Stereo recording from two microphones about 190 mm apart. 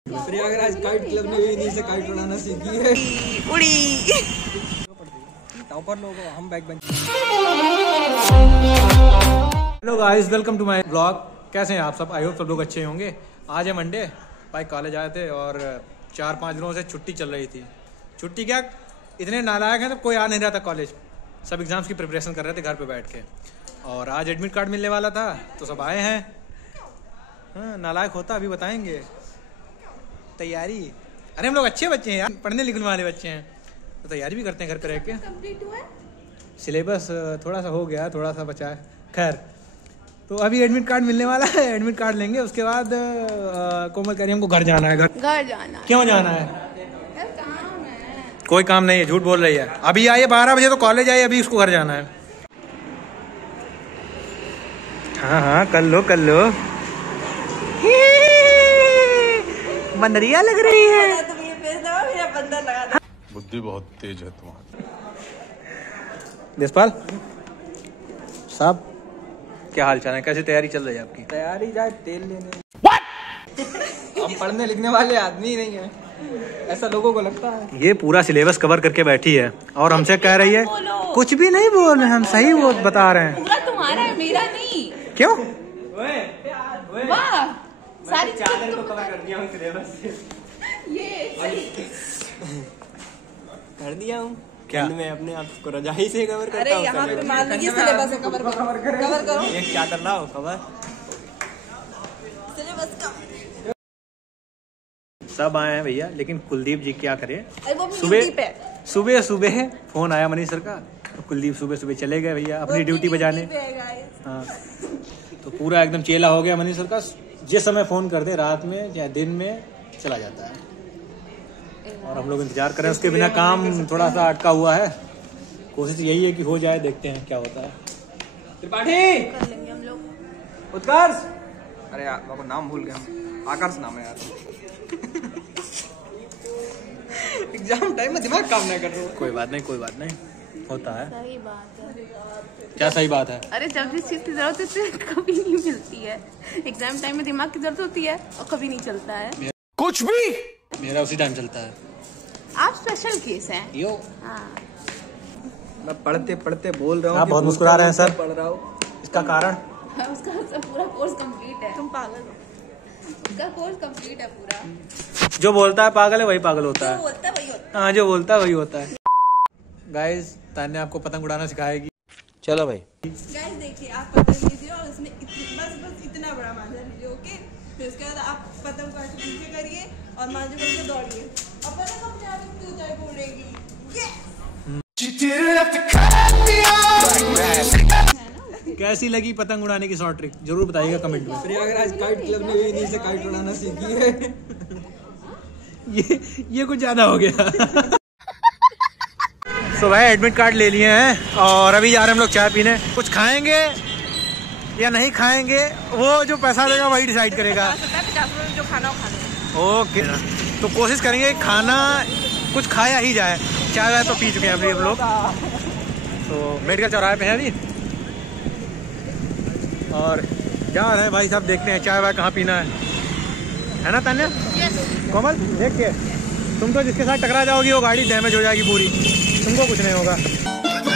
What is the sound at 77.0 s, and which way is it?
Speech, 30° right (ahead or behind).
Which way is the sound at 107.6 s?
30° left (ahead or behind).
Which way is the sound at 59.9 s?
10° left (ahead or behind).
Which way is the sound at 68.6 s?
20° left (ahead or behind).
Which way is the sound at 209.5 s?
25° right (ahead or behind).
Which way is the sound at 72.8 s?
Centre (ahead or behind).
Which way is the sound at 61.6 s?
5° left (ahead or behind).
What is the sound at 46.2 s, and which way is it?
A man's voice, 30° left (ahead or behind).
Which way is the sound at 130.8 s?
15° left (ahead or behind).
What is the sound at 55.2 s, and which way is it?
Speech, 10° left (ahead or behind).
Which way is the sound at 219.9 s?
20° left (ahead or behind).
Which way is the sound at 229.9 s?
20° left (ahead or behind).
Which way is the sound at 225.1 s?
20° right (ahead or behind).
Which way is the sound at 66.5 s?
20° left (ahead or behind).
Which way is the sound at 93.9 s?
5° left (ahead or behind).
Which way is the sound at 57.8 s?
10° left (ahead or behind).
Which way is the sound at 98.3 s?
5° left (ahead or behind).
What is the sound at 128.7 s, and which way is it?
A man's voice, 55° left (ahead or behind).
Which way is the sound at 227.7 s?
10° left (ahead or behind).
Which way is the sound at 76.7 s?
10° right (ahead or behind).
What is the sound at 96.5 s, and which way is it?
A woman's voice, 60° right (ahead or behind).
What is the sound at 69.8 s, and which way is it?
A man's voice, 10° left (ahead or behind).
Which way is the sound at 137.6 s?
30° left (ahead or behind).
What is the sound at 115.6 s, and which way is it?
A man's voice, 25° left (ahead or behind).